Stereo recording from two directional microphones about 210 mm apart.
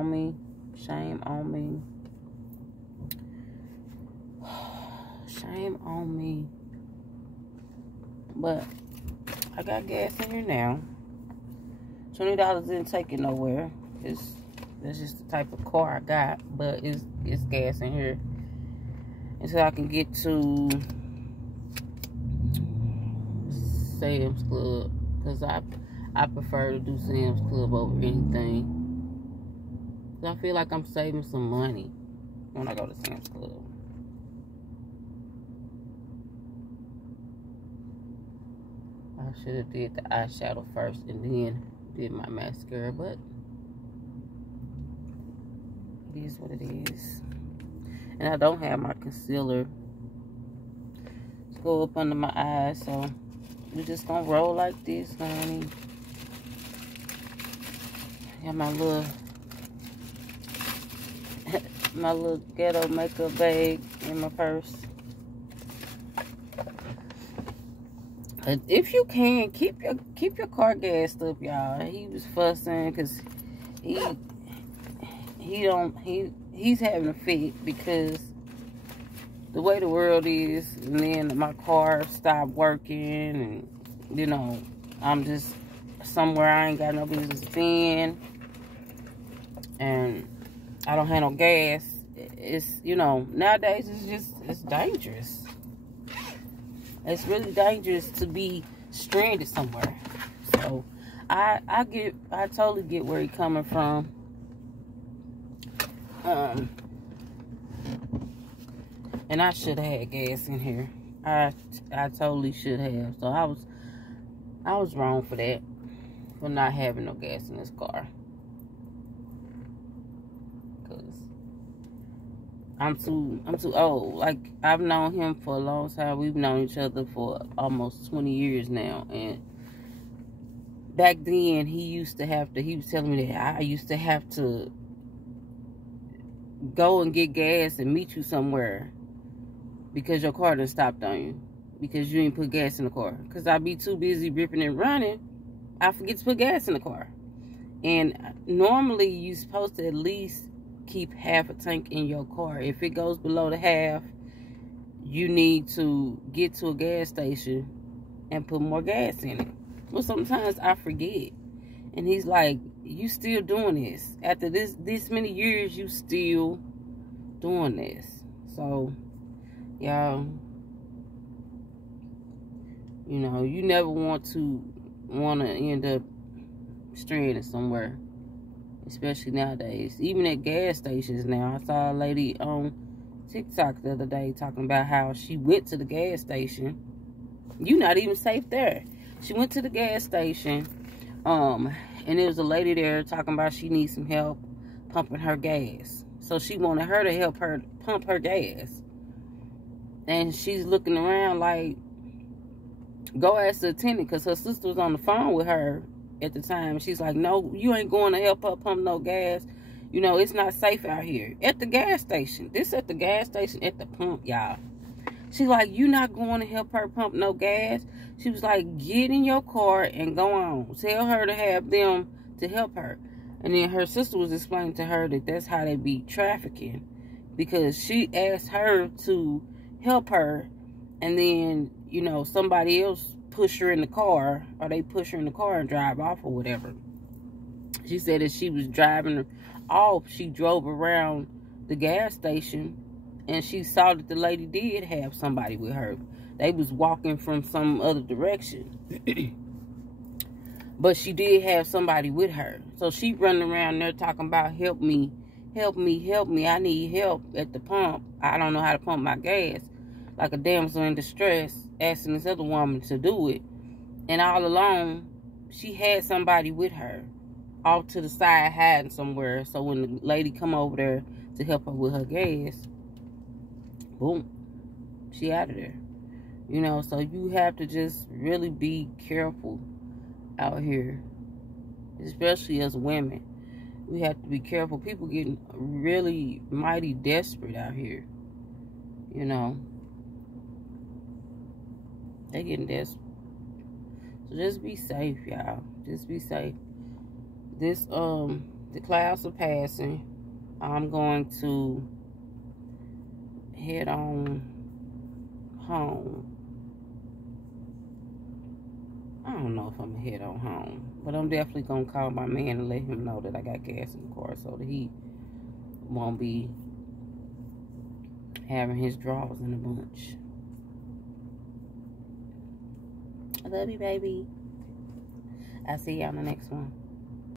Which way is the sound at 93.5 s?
15° right (ahead or behind).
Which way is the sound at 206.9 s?
5° right (ahead or behind).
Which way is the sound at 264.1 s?
5° right (ahead or behind).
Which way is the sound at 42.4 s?
15° right (ahead or behind).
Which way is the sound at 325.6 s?
10° right (ahead or behind).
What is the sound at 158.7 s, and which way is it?
Speech, 10° right (ahead or behind).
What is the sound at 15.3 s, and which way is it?
Speech, 15° right (ahead or behind).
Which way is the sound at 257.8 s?
5° right (ahead or behind).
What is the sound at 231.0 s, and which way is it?
Speech, 5° right (ahead or behind).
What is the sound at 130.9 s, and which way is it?
Speech, 10° right (ahead or behind).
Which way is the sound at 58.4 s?
10° right (ahead or behind).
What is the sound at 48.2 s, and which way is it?
Speech, 10° right (ahead or behind).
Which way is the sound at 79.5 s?
10° right (ahead or behind).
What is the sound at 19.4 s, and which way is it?
Speech, 15° right (ahead or behind).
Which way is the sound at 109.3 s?
15° right (ahead or behind).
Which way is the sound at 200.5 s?
10° right (ahead or behind).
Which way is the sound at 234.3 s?
10° right (ahead or behind).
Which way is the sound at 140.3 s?
10° right (ahead or behind).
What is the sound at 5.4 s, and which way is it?
Speech, 10° right (ahead or behind).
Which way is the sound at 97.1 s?
10° right (ahead or behind).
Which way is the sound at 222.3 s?
10° right (ahead or behind).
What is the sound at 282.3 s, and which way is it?
Speech, 5° right (ahead or behind).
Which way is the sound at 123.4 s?
10° right (ahead or behind).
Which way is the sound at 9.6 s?
15° right (ahead or behind).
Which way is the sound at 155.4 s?
10° right (ahead or behind).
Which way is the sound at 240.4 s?
5° right (ahead or behind).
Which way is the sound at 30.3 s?
25° right (ahead or behind).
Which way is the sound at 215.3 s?
5° right (ahead or behind).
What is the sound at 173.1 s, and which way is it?
Speech, 10° right (ahead or behind).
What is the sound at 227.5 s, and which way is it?
Speech, 5° right (ahead or behind).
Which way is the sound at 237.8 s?
5° right (ahead or behind).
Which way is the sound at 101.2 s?
10° right (ahead or behind).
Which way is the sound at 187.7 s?
10° right (ahead or behind).